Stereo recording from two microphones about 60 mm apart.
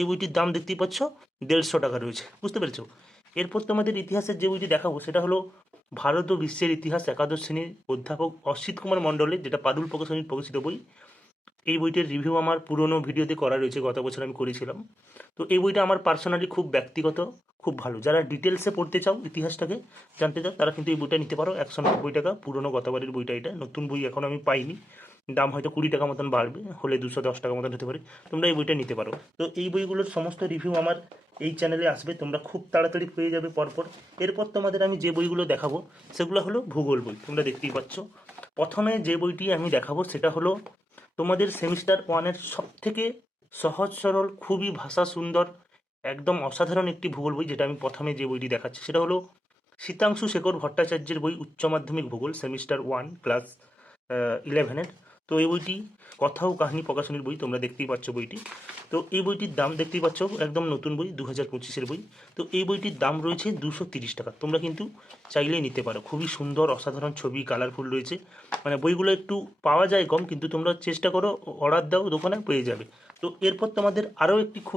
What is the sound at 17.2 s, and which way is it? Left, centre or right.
Speech, left.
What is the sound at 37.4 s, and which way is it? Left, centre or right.
Speech, left.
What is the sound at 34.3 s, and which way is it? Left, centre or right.
Speech, right.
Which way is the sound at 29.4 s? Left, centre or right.
Centre.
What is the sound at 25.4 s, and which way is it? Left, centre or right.
Speech, left.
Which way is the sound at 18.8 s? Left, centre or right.
Left.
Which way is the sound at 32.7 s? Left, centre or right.
Right.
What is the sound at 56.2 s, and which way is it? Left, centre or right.
Speech, left.